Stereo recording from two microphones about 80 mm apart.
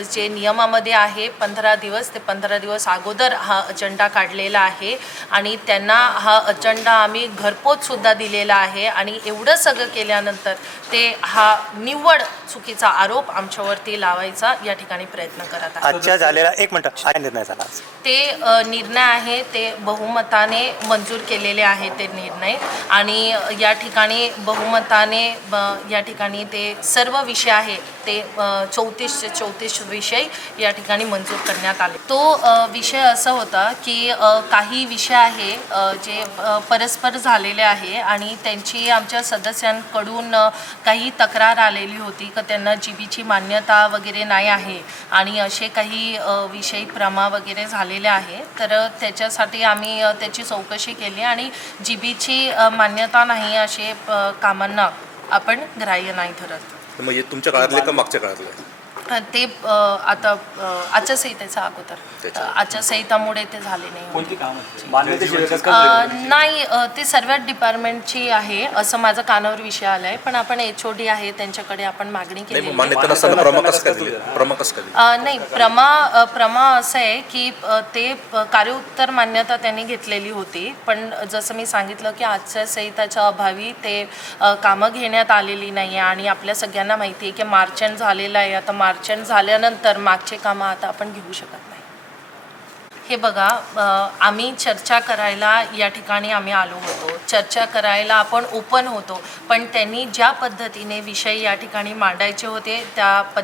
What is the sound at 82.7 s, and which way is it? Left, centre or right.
A woman's voice, centre.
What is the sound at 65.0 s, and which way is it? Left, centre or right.
A man's voice, left.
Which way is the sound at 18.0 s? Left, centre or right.
Centre.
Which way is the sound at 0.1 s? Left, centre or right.
Centre.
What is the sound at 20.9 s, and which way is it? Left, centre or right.
Speech, centre.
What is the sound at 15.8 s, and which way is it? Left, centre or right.
A man's voice, right.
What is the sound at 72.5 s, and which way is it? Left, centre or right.
A man's voice, left.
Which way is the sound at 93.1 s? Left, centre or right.
Centre.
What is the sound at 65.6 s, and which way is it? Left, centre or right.
A woman's voice, centre.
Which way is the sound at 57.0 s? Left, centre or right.
Left.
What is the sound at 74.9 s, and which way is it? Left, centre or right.
A woman's voice, centre.